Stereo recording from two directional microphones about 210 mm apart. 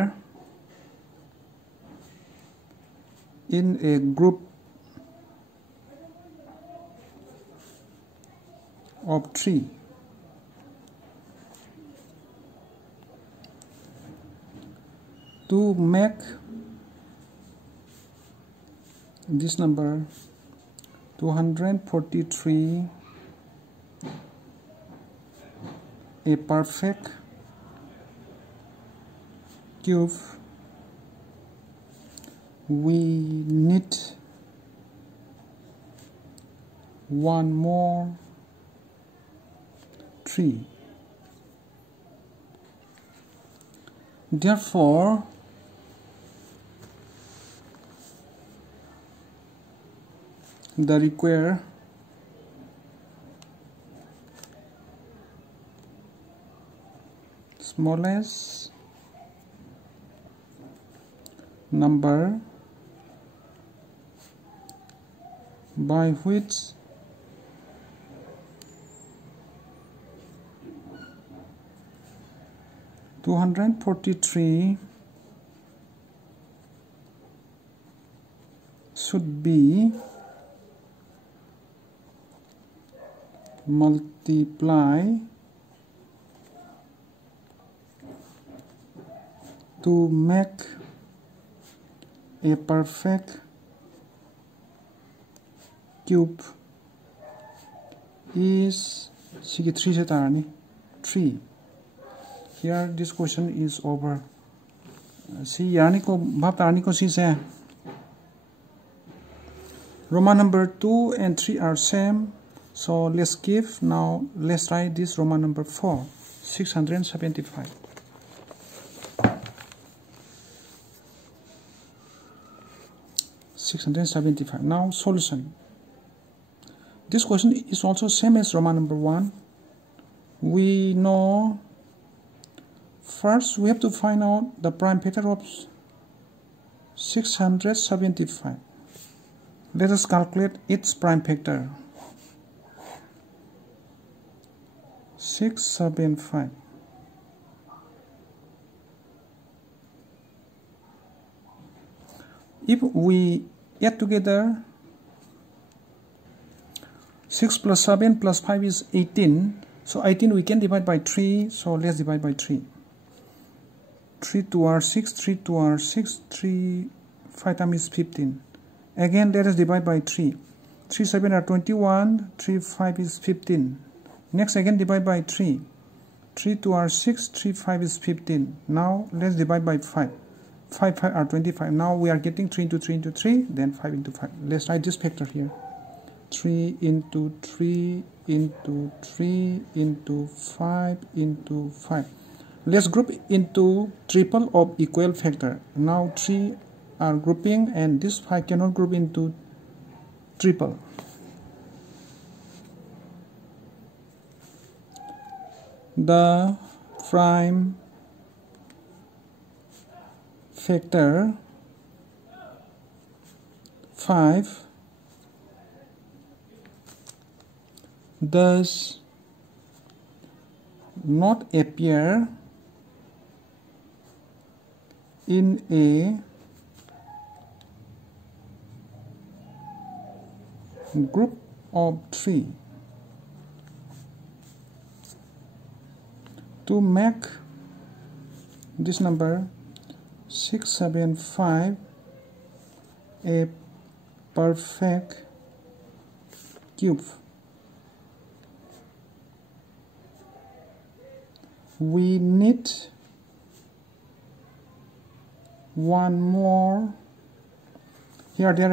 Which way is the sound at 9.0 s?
15° right (ahead or behind).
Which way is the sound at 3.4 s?
15° right (ahead or behind).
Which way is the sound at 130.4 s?
20° right (ahead or behind).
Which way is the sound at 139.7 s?
15° right (ahead or behind).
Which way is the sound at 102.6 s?
20° right (ahead or behind).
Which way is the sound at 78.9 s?
15° right (ahead or behind).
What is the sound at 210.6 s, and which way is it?
Speech, 30° right (ahead or behind).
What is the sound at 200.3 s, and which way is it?
Speech, 20° right (ahead or behind).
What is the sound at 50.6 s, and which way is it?
Speech, 20° right (ahead or behind).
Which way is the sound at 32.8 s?
25° right (ahead or behind).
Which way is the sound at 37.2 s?
20° right (ahead or behind).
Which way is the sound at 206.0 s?
30° right (ahead or behind).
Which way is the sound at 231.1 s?
25° right (ahead or behind).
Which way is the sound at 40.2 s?
15° right (ahead or behind).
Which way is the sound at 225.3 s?
20° right (ahead or behind).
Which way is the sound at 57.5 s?
20° right (ahead or behind).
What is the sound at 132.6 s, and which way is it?
Speech, 25° right (ahead or behind).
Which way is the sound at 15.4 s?
20° right (ahead or behind).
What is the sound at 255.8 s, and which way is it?
Speech, 20° right (ahead or behind).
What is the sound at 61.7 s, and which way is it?
Speech, 20° right (ahead or behind).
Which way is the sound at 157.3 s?
15° right (ahead or behind).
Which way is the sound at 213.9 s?
25° right (ahead or behind).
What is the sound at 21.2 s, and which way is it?
Speech, 20° right (ahead or behind).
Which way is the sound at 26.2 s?
20° right (ahead or behind).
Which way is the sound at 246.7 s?
25° right (ahead or behind).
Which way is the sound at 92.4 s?
20° right (ahead or behind).